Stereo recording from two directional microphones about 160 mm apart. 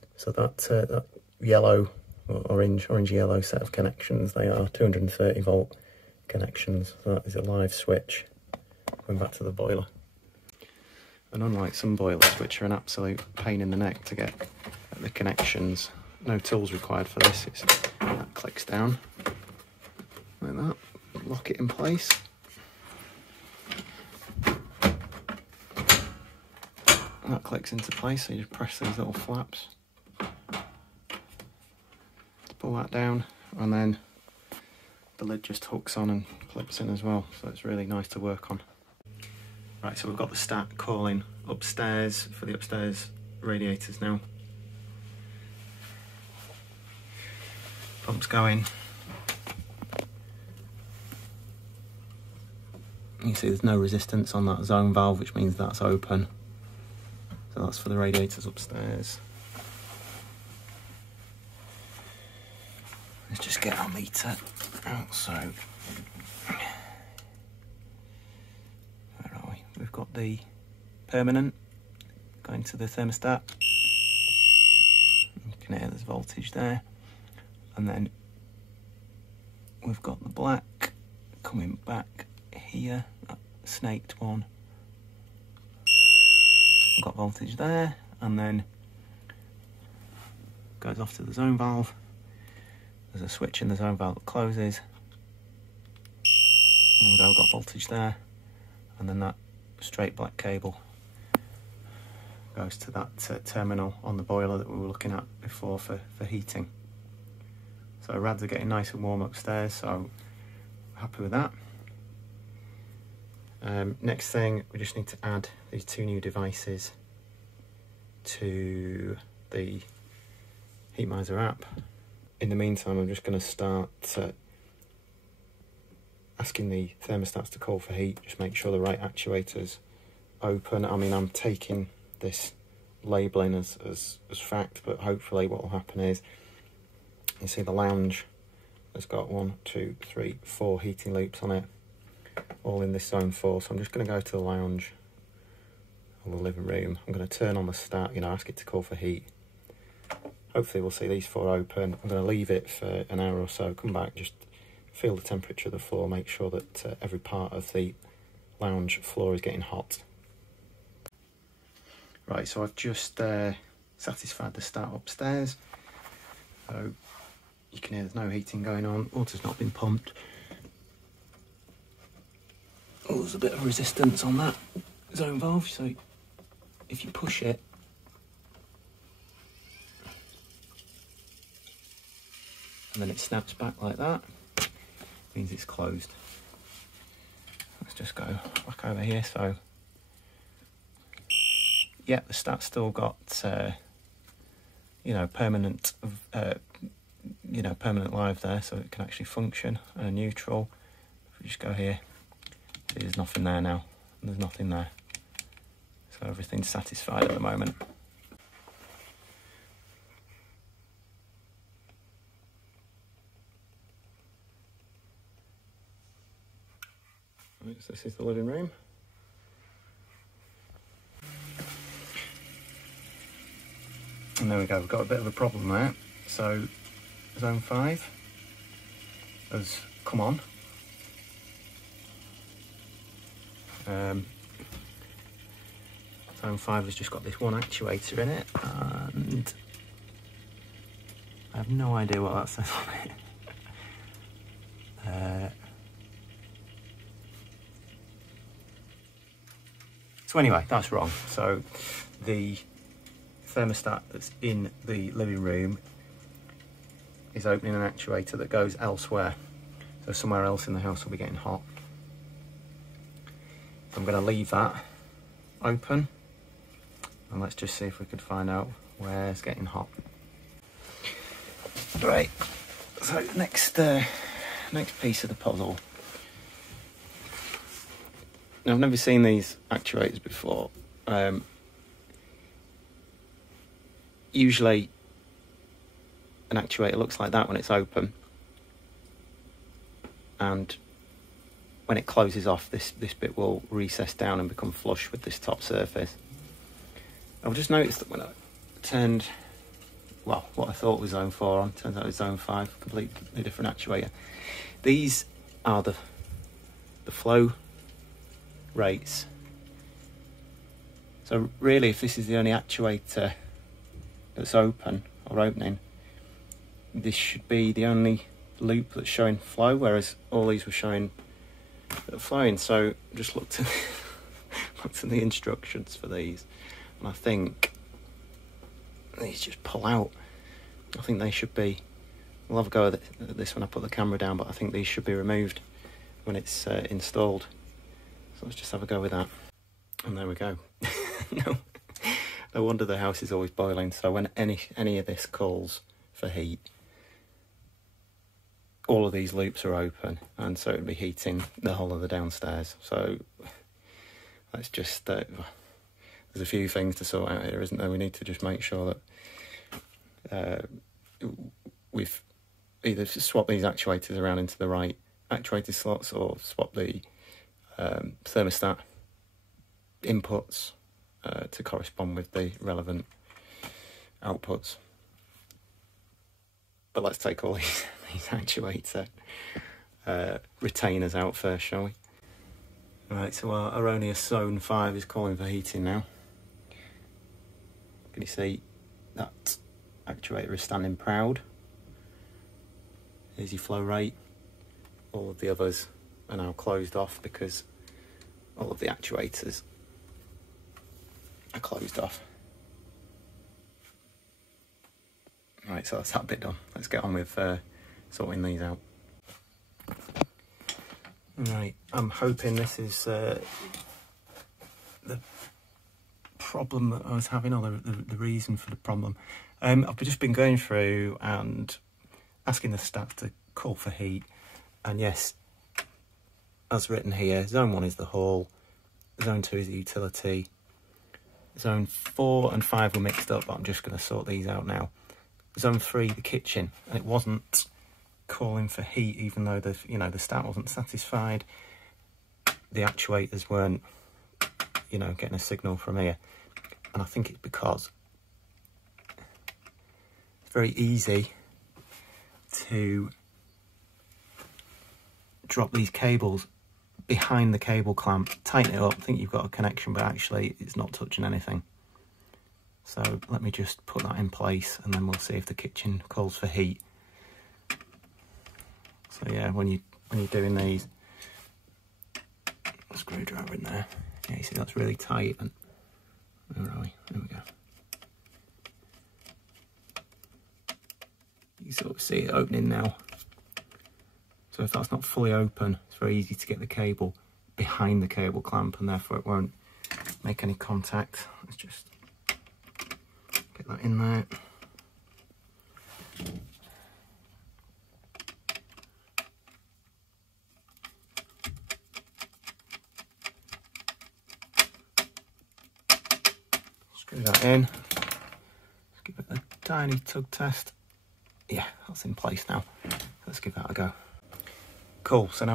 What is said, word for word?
So that, uh, that yellow, or orange, orange yellow set of connections, they are two hundred thirty volt connections. So that is a live switch going back to the boiler. And unlike some boilers, which are an absolute pain in the neck to get at the connections, no tools required for this. It's, that clicks down like that, lock it in place. That clicks into place, so you just press these little flaps, pull that down, and then the lid just hooks on and clips in as well, so it's really nice to work on. Right, so we've got the stat calling upstairs for the upstairs radiators now. Pump's going. You see there's no resistance on that zone valve, which means that's open. So that's for the radiators upstairs. Let's just get our meter out. So, where are we? We've got the permanent going to the thermostat. You can hear there's voltage there. And then we've got the black coming back here, that snaked one. We've got voltage there, and then goes off to the zone valve. There's a switch in the zone valve that closes. There we go, we've got voltage there. And then that straight black cable goes to that uh, terminal on the boiler that we were looking at before for, for heating. So rads are getting nice and warm upstairs, so I'm happy with that. Um, next thing, we just need to add these two new devices to the Heatmiser app. In the meantime, I'm just going to start uh, asking the thermostats to call for heat, just make sure the right actuator's open. I mean, I'm taking this labelling as, as, as fact, but hopefully what will happen is, you see the lounge has got one, two, three, four heating loops on it, all in this zone four. So I'm just going to go to the lounge or the living room. I'm going to turn on the stat, you know, ask it to call for heat. Hopefully we'll see these four open. I'm going to leave it for an hour or so, come back, just feel the temperature of the floor, make sure that uh, every part of the lounge floor is getting hot. Right, so I've just uh, satisfied the stat upstairs. So you can hear there's no heating going on, water's not been pumped. Oh, there's a bit of resistance on that zone valve, so if you push it, and then it snaps back like that, it means it's closed. Let's just go back over here. So yeah, the stat's still got uh, you know, permanent uh, you know, permanent live there, so it can actually function, and a neutral. If we just go here, there's nothing there now, there's nothing there, so everything's satisfied at the moment. Right, so this is the living room. And there we go, we've got a bit of a problem there. So zone five has come on. Um, zone five has just got this one actuator in it, and I have no idea what that says on it. uh, so anyway, that's wrong. So the thermostat that's in the living room is opening an actuator that goes elsewhere, so somewhere else in the house will be getting hot. I'm going to leave that open And let's just see if we could find out where it's getting hot. Right, so next, uh, next piece of the puzzle. Now, I've never seen these actuators before. Um, usually an actuator looks like that when it's open, and when it closes off, this, this bit will recess down and become flush with this top surface. I've just noticed that when I turned, well, what I thought was zone four on, turns out it was zone five, completely different actuator. These are the, the flow rates. So really, if this is the only actuator that's open or opening, this should be the only loop that's showing flow, whereas all these were showing that are flowing. So I just looked at, looked at the instructions for these, and I think these just pull out. I think they should be, we'll have a go at this when I put the camera down, but I think these should be removed when it's uh, installed. So let's just have a go with that. And there we go. no, no wonder the house is always boiling. So when any, any of this calls for heat, all of these loops are open, and so it'd be heating the whole of the downstairs. So let's just, uh, there's a few things to sort out here, isn't there? We need to just make sure that uh, we've either swapped these actuators around into the right actuator slots, or swap the um, thermostat inputs uh, to correspond with the relevant outputs. But let's take all these, these actuator uh, retainers out first, shall we? Right, so our Aronius Zone five is calling for heating now. Can you see that actuator is standing proud? Here's your flow rate. All of the others are now closed off because all of the actuators are closed off. Right, so that's that bit done. Let's get on with uh, sorting these out. Right, I'm hoping this is uh, the problem that I was having, or the, the, the reason for the problem. Um, I've just been going through and asking the staff to call for heat, and yes, as written here, zone one is the hall, zone two is the utility, zone four and five were mixed up, but I'm just going to sort these out now. Zone three, the kitchen, and it wasn't calling for heat, even though the you know the stat wasn't satisfied. The actuators weren't, you know, getting a signal from here, and I think it's because it's very easy to drop these cables behind the cable clamp, tighten it up, think you've got a connection, but actually it's not touching anything. So let me just put that in place, and then we'll see if the kitchen calls for heat. So yeah, when you when you're doing these, a screwdriver in there. Yeah, you see that's really tight. And where are we? There we go. You sort of see it opening now. So if that's not fully open, it's very easy to get the cable behind the cable clamp, and therefore it won't make any contact. Let's just get that in there. Screw that in. Let's give it a tiny tug test. Yeah, that's in place now. Let's give that a go. Cool, so now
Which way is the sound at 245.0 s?
10° right (ahead or behind).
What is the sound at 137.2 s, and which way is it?
Speech, 5° right (ahead or behind).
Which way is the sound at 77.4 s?
Centre (ahead or behind).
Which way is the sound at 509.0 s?
15° right (ahead or behind).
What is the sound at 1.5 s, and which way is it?
Speech, 30° left (ahead or behind).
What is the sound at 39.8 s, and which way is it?
Speech, 5° right (ahead or behind).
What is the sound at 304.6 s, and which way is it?
Speech, centre (ahead or behind).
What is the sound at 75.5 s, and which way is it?
Speech, centre (ahead or behind).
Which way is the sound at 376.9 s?
5° right (ahead or behind).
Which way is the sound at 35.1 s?
5° left (ahead or behind).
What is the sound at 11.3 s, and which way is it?
Speech, 5° right (ahead or behind).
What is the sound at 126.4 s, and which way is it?
Speech, 5° right (ahead or behind).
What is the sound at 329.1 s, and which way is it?
Speech, centre (ahead or behind).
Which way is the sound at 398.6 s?
5° right (ahead or behind).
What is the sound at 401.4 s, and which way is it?
Speech, centre (ahead or behind).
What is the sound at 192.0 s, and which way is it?
Speech, centre (ahead or behind).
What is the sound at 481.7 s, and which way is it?
Speech, 10° right (ahead or behind).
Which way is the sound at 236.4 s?
Centre (ahead or behind).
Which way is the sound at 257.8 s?
10° right (ahead or behind).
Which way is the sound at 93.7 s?
Centre (ahead or behind).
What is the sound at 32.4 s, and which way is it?
Speech, centre (ahead or behind).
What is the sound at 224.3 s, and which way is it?
Speech, 5° right (ahead or behind).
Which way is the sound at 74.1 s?
15° right (ahead or behind).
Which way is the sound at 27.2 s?
5° right (ahead or behind).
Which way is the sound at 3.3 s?
35° left (ahead or behind).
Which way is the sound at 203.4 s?
5° left (ahead or behind).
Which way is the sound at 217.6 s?
5° right (ahead or behind).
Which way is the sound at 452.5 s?
15° right (ahead or behind).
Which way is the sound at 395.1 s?
10° right (ahead or behind).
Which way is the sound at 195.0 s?
5° left (ahead or behind).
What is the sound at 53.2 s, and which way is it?
Speech, centre (ahead or behind).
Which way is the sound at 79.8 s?
Centre (ahead or behind).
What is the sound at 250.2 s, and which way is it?
Speech, 10° right (ahead or behind).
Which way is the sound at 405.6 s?
5° right (ahead or behind).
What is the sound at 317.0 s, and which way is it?
Speech, 5° right (ahead or behind).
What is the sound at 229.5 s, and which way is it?
Speech, 10° right (ahead or behind).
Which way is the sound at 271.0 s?
5° left (ahead or behind).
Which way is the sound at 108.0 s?
Centre (ahead or behind).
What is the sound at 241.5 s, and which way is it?
Speech, 5° right (ahead or behind).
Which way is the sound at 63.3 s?
Centre (ahead or behind).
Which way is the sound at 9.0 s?
30° left (ahead or behind).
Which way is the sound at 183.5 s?
40° left (ahead or behind).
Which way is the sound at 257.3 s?
10° right (ahead or behind).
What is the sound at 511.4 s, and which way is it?
Speech, 10° right (ahead or behind).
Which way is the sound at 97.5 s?
5° right (ahead or behind).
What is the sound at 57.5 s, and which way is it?
Speech, centre (ahead or behind).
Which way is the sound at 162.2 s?
Centre (ahead or behind).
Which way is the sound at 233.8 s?
5° right (ahead or behind).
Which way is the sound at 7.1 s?
25° left (ahead or behind).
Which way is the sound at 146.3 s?
10° right (ahead or behind).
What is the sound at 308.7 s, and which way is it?
Speech, centre (ahead or behind).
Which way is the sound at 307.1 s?
Centre (ahead or behind).